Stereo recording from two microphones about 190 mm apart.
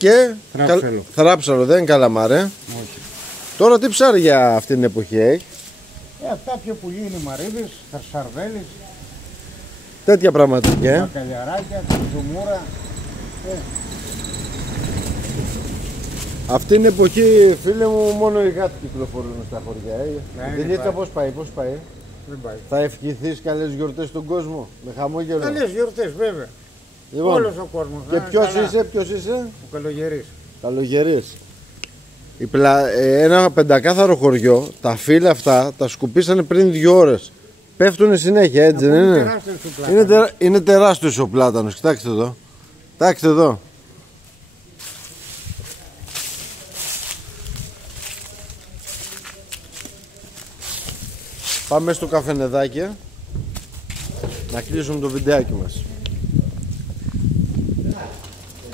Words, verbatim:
και θράψαλο. Θράψαλο, δεν είναι καλαμάρε. Όχι. Τώρα τι ψάρια αυτή την εποχή έχει? Ε, αυτά πιο πολύ είναι μαρίδες, σαρδέλες. Τέτοια πραγματικά. Ε? Μακαλιαράκια, ζουμούρα. Ε. Αυτή την εποχή, φίλε μου, μόνο οι γάτοι κυκλοφορούν στα χωριά. Ε. Ναι, την Ήτσα πώς πάει, πώς πάει? Δεν πάει. Θα ευχηθείς καλές γιορτές στον κόσμο, με χαμόγελο? Καλές γιορτές, βέβαια. Λοιπόν, όλος ο κόσμος. Και ποιος είσαι, ποιος είσαι? Ο Καλογερής. Καλογερής. Πλα... Ένα πεντακάθαρο χωριό, τα φύλλα αυτά τα σκουπίσανε πριν δύο ώρες. Πέφτουνε συνέχεια, έτσι δεν είναι? Είναι, είναι, τε... είναι τεράστιος ο πλάτανος, κοιτάξτε εδώ. Κοιτάξτε εδώ. Πάμε στο καφενεδάκι να κλείσουμε το βιντεάκι μας.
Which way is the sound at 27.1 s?
25° right (ahead or behind).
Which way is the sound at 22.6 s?
15° right (ahead or behind).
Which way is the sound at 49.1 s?
5° left (ahead or behind).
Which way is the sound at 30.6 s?
25° right (ahead or behind).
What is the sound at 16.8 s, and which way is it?
Speech, 55° right (ahead or behind).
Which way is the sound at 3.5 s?
5° left (ahead or behind).